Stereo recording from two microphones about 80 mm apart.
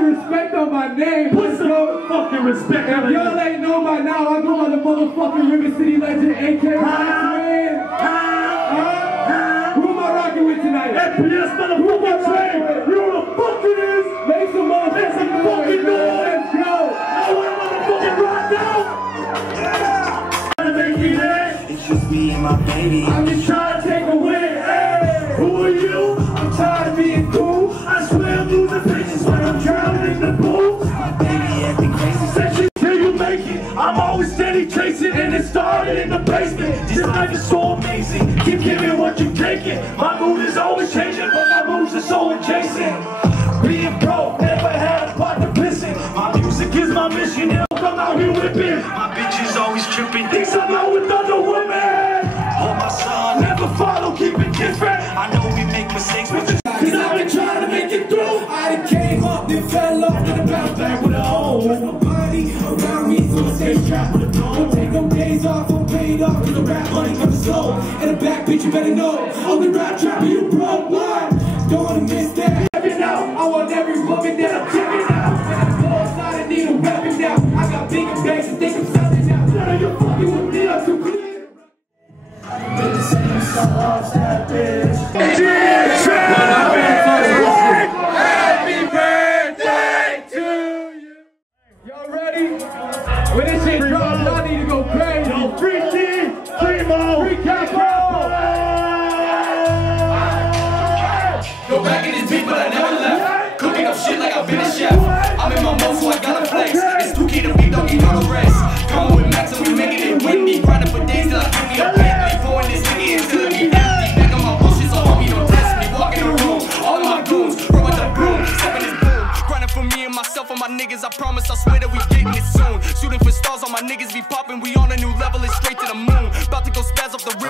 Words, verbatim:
Respect on my name. Put some motherfucking respect on my name. If y'all ain't know by now, I go by the motherfucking River City Legend, A K Waxman. Who am I rocking with tonight? F P S motherfucking train. You know what the fuck it is? Make some motherfucking Make some fucking noise. Let's go. I want to motherfucking rock now. It's just me and my baby. I'm just trying to take a win. Hey. Who are you? I'm tired of being cool. I swear I'm losing patience when I'm drowning in the pool. My baby acting crazy. Section till you make it. I'm always steady chasing, and it started in the basement. This life is so amazing. Keep giving what you taking. My mood is always changing, but my moves are so adjacent. Being broke, never had a pot to pissing. My music is my mission. Now come out here whipping. My bitch is always tripping. Thinks I'm out with other women. Oh my son, never follow, keep it different. I know we make mistakes, but cause I've been trying to make it through. I done came up, then fell off, then bounced back with a hole. There's nobody around me, so I stay strapped with a phone. Take them days off, I'm paid off, cause the rap money comes slow. And a back bitch, you better know. Only rap trapper, you broke, what? Don't wanna miss that. Now, I want every woman that I'm checking out. When I'm outside, I need a weapon now. I got bigger bags and think I'm selling now. None of you fucking with me, I'm too clear. Been the same, so off that bitch. Happy birthday to you. Y'all ready? When this shit drops, I need to go crazy. Yo, Freaky, Primo, Free Capo. Go back in this beat, but I never left. Cooking up shit like I've been a chef. I'm in my mode, so I gotta flex. It's too key to be doggy, no to rest. Come with Max and we making it windy. Grinding for days till I give me a Bentley. Pouring this sticky until it be empty. Back on my bullshit, so homie don't test me. Walk in the room, all of my goons, roll with the broom, stepping this boom. Grinding for me and myself and my niggas. I promise, I swear that we getting it soon. Shooting for stars, all my niggas be popping. We on a new level, it's straight to the moon. About to go spaz off the river.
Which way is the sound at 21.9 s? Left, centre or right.
Left.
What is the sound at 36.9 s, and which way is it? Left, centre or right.
Music, left.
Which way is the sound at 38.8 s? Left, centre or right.
Left.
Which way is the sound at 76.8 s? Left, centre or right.
Centre.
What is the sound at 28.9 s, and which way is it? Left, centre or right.
Music, centre.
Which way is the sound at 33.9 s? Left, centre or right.
Centre.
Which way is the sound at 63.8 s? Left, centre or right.
Centre.